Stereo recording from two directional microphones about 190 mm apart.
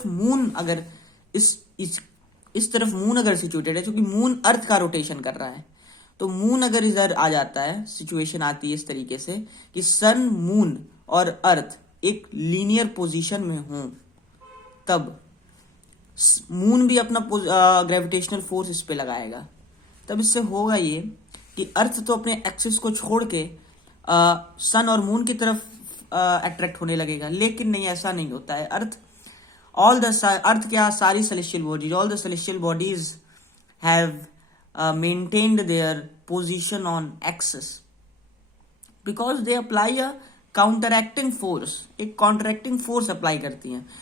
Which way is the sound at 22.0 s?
20° left (ahead or behind).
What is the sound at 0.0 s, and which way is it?
A woman's voice, 20° left (ahead or behind).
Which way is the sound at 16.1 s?
20° left (ahead or behind).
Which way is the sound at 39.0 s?
15° left (ahead or behind).